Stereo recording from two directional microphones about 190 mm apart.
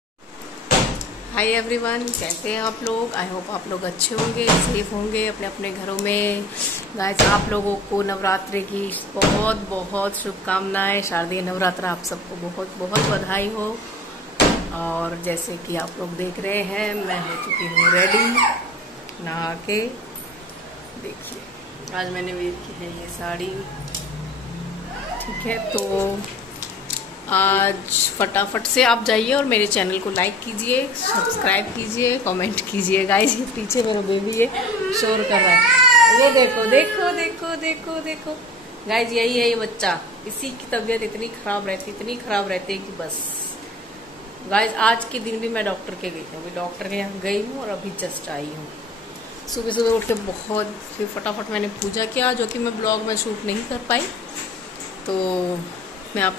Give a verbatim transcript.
Hi everyone, कैसे हैं आप लोग। आई होप आप लोग अच्छे होंगे, सेफ होंगे अपने अपने घरों में। गाइस, आप लोगों को नवरात्रि की बहुत बहुत शुभकामनाएं। शारदीय नवरात्र आप सबको बहुत बहुत बधाई हो। और जैसे कि आप लोग देख रहे हैं, मैं हो चुकी हूँ रेडी नहा के। देखिए, आज मैंने वेयर की है ये साड़ी, ठीक है। तो आज फटाफट से आप जाइए और मेरे चैनल को लाइक कीजिए, सब्सक्राइब कीजिए, कमेंट कीजिए। गाइस, ये पीछे मेरा बेबी है, शोर कर रहा है। ये देखो देखो देखो देखो देखो गाइस, यही है ये बच्चा। इसी की तबीयत इतनी खराब रहती इतनी खराब रहती है कि बस। गाइस, आज के दिन भी मैं डॉक्टर के गई हूँ, अभी डॉक्टर के यहाँ गई हूँ और अभी जस्ट आई हूँ। सुबह सुबह उठ के बहुत फिर फटाफट मैंने पूजा किया, जो कि मैं ब्लॉग में शूट नहीं कर पाई। तो मैं आप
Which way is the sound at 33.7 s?
20° left (ahead or behind).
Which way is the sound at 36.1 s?
15° right (ahead or behind).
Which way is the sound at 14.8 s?
10° left (ahead or behind).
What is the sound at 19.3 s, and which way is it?
A woman's voice, 15° left (ahead or behind).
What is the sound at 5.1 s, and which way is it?
Speech, 10° left (ahead or behind).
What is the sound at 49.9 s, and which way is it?
Speech, 10° left (ahead or behind).